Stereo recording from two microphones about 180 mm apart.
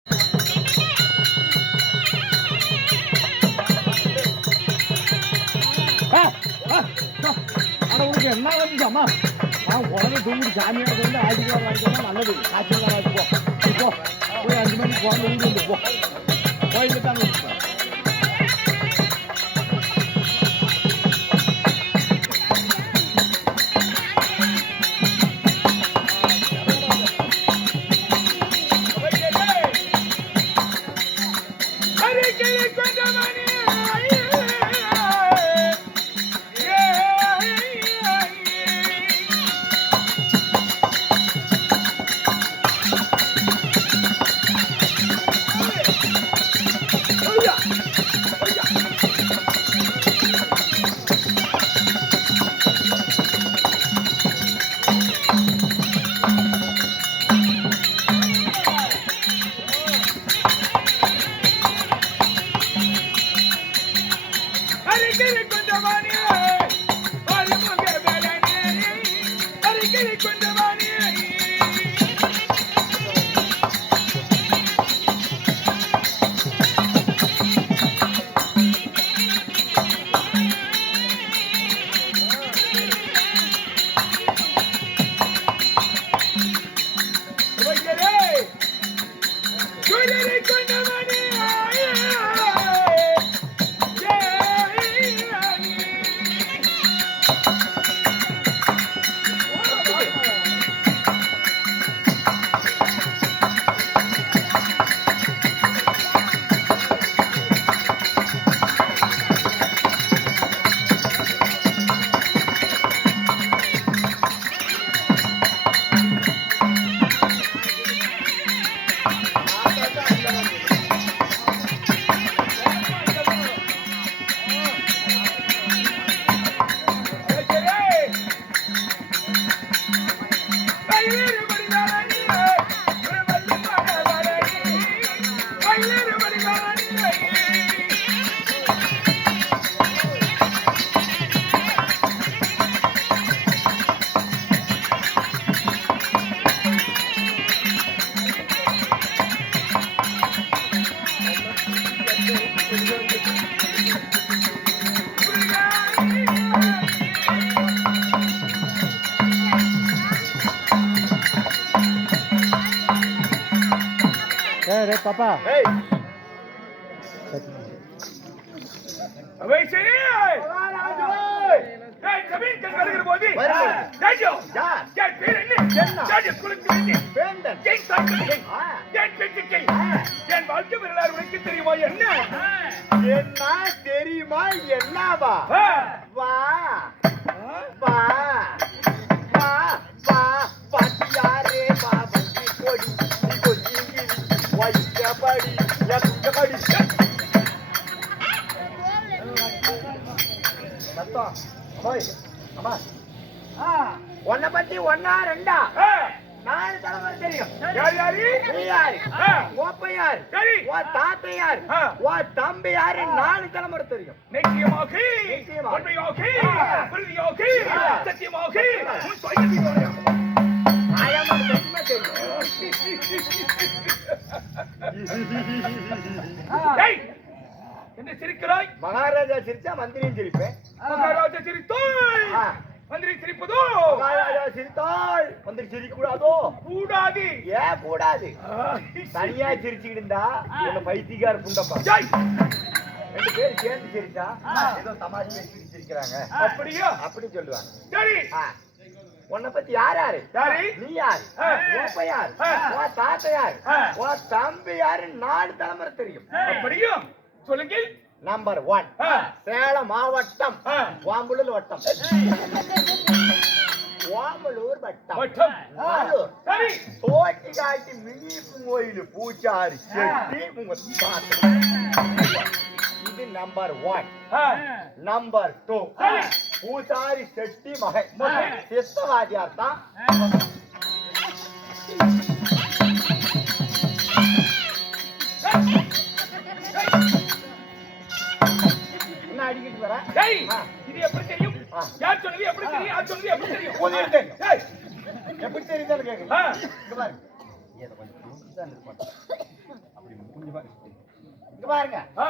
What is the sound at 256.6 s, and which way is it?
Speech, 10° left (ahead or behind).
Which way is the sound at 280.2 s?
5° right (ahead or behind).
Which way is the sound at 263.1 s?
10° right (ahead or behind).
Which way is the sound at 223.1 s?
10° left (ahead or behind).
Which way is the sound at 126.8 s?
Centre (ahead or behind).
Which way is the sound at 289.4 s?
5° right (ahead or behind).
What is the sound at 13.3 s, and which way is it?
Music, 5° left (ahead or behind).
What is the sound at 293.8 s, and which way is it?
Dishes, centre (ahead or behind).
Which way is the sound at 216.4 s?
15° right (ahead or behind).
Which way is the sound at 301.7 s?
5° right (ahead or behind).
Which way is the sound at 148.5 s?
15° right (ahead or behind).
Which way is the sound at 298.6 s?
5° right (ahead or behind).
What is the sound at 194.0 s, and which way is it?
Clip-clop, centre (ahead or behind).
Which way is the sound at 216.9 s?
10° left (ahead or behind).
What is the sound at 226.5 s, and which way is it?
Music, 15° right (ahead or behind).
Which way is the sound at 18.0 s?
Centre (ahead or behind).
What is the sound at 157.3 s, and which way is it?
Music, 10° right (ahead or behind).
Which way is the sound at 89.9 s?
Centre (ahead or behind).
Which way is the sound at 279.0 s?
5° right (ahead or behind).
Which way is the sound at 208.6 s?
5° right (ahead or behind).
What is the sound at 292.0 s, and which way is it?
Speech, 5° left (ahead or behind).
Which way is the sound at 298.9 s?
25° right (ahead or behind).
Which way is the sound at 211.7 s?
15° left (ahead or behind).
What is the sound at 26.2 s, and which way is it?
Music, 5° left (ahead or behind).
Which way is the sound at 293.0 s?
10° left (ahead or behind).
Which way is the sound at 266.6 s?
10° right (ahead or behind).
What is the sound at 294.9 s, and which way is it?
Chatter, 45° right (ahead or behind).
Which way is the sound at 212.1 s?
Centre (ahead or behind).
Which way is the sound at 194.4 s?
5° right (ahead or behind).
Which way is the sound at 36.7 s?
Centre (ahead or behind).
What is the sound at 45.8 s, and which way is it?
Music, centre (ahead or behind).